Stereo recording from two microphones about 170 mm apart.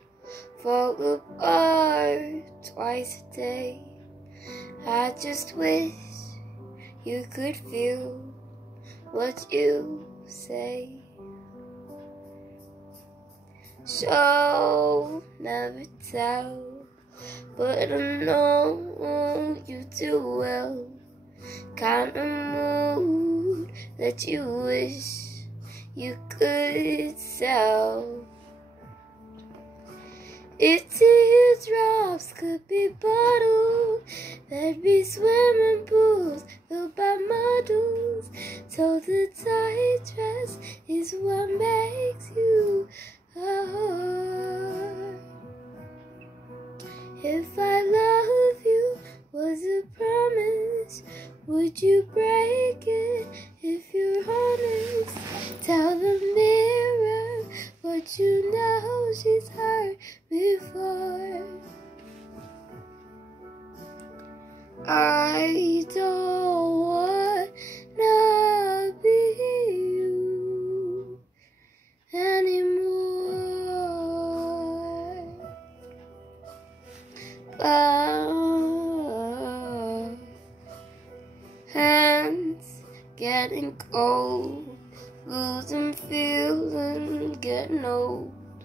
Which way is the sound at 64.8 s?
15° left (ahead or behind).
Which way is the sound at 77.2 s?
25° left (ahead or behind).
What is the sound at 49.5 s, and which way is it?
Female singing, 15° left (ahead or behind).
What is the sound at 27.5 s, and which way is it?
Music, 15° left (ahead or behind).